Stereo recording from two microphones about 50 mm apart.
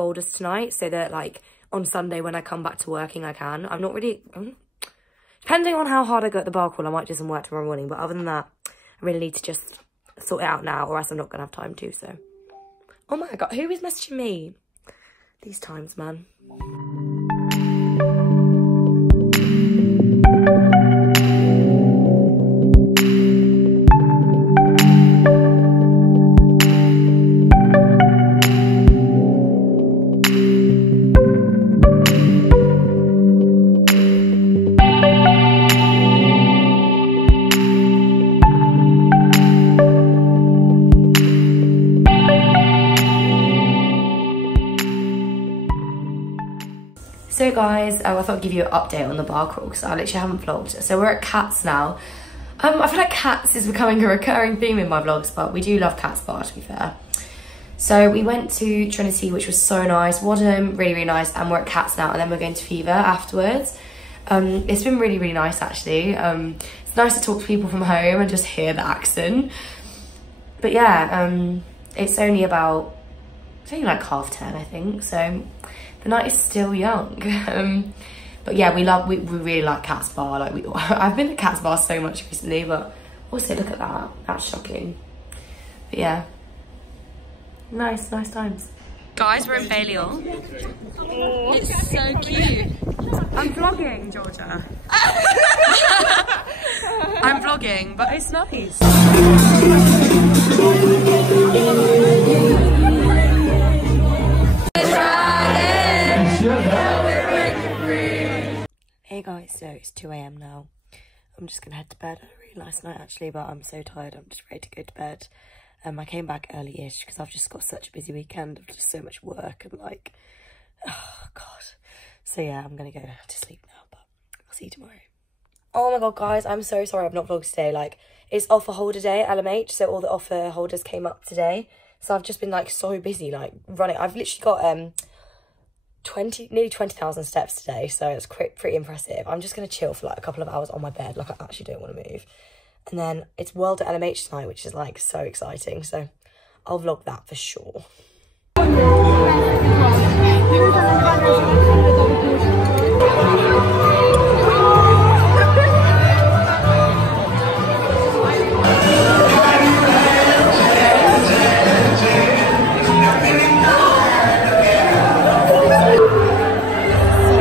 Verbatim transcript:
folders tonight so that like on Sunday when I come back to working I can. I'm not really, um, depending on how hard I go at the bar crawl, I might do some work tomorrow morning, but other than that, I really need to just sort it out now or else I'm not going to have time to, so. Oh my God, who is messaging me? These times, man. So guys, um, I thought I'd give you an update on the bar crawl because I literally haven't vlogged. So we're at Cats now. Um, I feel like cats is becoming a recurring theme in my vlogs, but we do love Cats bar to be fair. So we went to Trinity, which was so nice. Wadham, really, really nice. And we're at Cats now, and then we're going to Fever afterwards. Um, it's been really, really nice actually. Um, it's nice to talk to people from home and just hear the accent. But yeah, um, it's only about, it's only like half ten, I think. So the night is still young. Um, but yeah, we love, we, we really like Cats bar. Like we, I've been to Cats bar so much recently, but also look at that. That's shocking. But yeah, nice, nice times. Guys, we're in Balliol. Oh, it's so cute. I'm vlogging, Georgia. I'm vlogging, but it's nice. Hey guys, so it's two A M now. I'm just gonna head to bed. I had a really nice night actually, but I'm so tired. I'm just ready to go to bed. Um, I came back early-ish because I've just got such a busy weekend of just so much work and like, oh god. So yeah, I'm gonna go to sleep now, but I'll see you tomorrow. Oh my god, guys, I'm so sorry I've not vlogged today. Like, it's offer holder day at L M H, so all the offer holders came up today. So I've just been like so busy, like running. I've literally got um twenty, nearly twenty thousand steps today, so it's pretty impressive. I'm just gonna chill for like a couple of hours on my bed. Like, I actually don't want to move. And then it's World at L M H tonight, which is like so exciting. So I'll vlog that for sure.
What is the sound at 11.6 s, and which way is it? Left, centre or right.
Speech, left.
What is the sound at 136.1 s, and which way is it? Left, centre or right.
A woman's voice, centre.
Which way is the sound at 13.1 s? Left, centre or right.
Centre.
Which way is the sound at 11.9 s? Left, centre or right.
Left.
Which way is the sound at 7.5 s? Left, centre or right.
Left.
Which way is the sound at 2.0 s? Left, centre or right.
Left.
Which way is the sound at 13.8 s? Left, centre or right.
Centre.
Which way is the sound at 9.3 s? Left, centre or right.
Left.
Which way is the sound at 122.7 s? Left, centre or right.
Left.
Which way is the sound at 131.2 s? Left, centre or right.
Left.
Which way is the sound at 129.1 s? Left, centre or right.
Left.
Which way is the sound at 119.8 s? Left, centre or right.
Left.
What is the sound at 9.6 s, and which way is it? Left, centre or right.
Speech, left.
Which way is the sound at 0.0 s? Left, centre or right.
Left.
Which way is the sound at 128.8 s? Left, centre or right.
Centre.